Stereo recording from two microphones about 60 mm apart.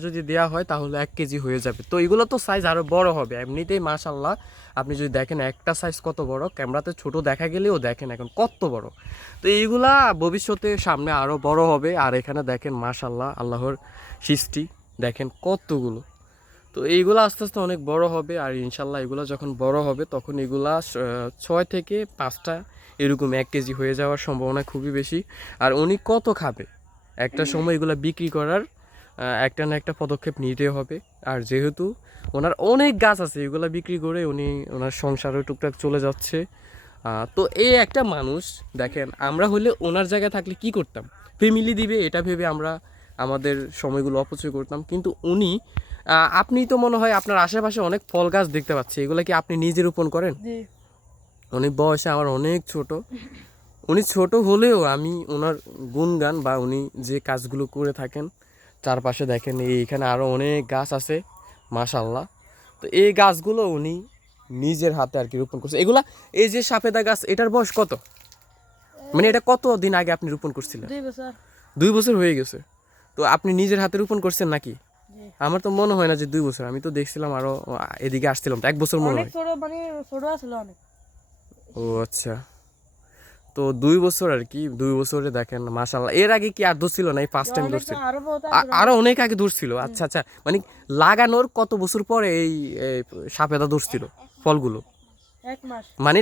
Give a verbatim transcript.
যদি দেওয়া হয় তাহলে এক কেজি হয়ে যাবে। তো এগুলো তো সাইজ আরও বড় হবে এমনিতেই মাশাআল্লাহ। আপনি যদি দেখেন একটা সাইজ কত বড়, ক্যামেরাতে ছোট দেখা গেলেও দেখেন এখন কত বড়। তো এইগুলা ভবিষ্যতে সামনে আরও বড় হবে। আর এখানে দেখেন মাশাআল্লাহ আল্লাহর সৃষ্টি দেখেন কতগুলো। তো এইগুলো আস্তে আস্তে অনেক বড় হবে। আর ইনশাল্লাহ এগুলো যখন বড় হবে তখন এগুলা ছয় থেকে পাঁচটা এরকম এক কেজি হয়ে যাওয়ার সম্ভাবনা খুবই বেশি। আর উনি কত খাবে একটা সময় এগুলো বিক্রি করার একটা না একটা পদক্ষেপ নিতে হবে। আর যেহেতু ওনার অনেক গাছ আছে এগুলো বিক্রি করে উনি ওনার সংসারের টুকটাক চলে যাচ্ছে। তো এই একটা মানুষ দেখেন, আমরা হলে ওনার জায়গায় থাকলে কি করতাম, ফ্যামিলি দিবে এটা ভেবে আমরা আমাদের সময়গুলো অপচয় করতাম। কিন্তু উনি, আপনি তো মনে হয় আপনার আশেপাশে অনেক ফল গাছ দেখতে পাচ্ছি, এগুলো কি আপনি নিজে রোপণ করেন? উনি বয়সে আমার অনেক ছোট, উনি ছোট হলেও আমি ওনার গুণগান বা উনি যে কাজগুলো করে থাকেন চারপাশে দেখেন এইখানে আরও অনেক গাছ আছে মাশাআল্লাহ। তো এই গাছগুলো উনি নিজের হাতে আর কি রোপণ করছে। এগুলা এই যে সাফেদা গাছ এটার বয়স কত, মানে এটা কত দিন আগে আপনি রোপণ করছিলেন? দুই বছর দুই বছর হয়ে গেছে। তো আপনি নিজের হাতে রোপণ করছেন নাকি? আমার তো মনে হয় না যে দুই বছর, আমি তো দেখছিলাম আরো এদিকে আসছিলাম তো এক বছর মনে হয়। ও আচ্ছা, তো দুই বছর আর কি। দুই বছরে দেখেন মাশাআল্লাহ। এর আগে কি আর ধরছিল না? এই ফার্স্ট টাইম ধরছিল? আরো অনেক আগে ধরছিল। আচ্ছা আচ্ছা, মানে লাগানোর কত বছর পরে এই সাপেদা ধরছিল ফলগুলো? এক মাস মানে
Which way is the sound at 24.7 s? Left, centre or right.
Left.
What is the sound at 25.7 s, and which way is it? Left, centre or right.
Speech, left.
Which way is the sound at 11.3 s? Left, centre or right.
Left.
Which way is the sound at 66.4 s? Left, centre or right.
Left.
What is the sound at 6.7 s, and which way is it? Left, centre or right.
Speech, left.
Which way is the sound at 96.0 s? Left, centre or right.
Left.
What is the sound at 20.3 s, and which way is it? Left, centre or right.
Speech, left.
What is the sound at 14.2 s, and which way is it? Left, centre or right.
Speech, left.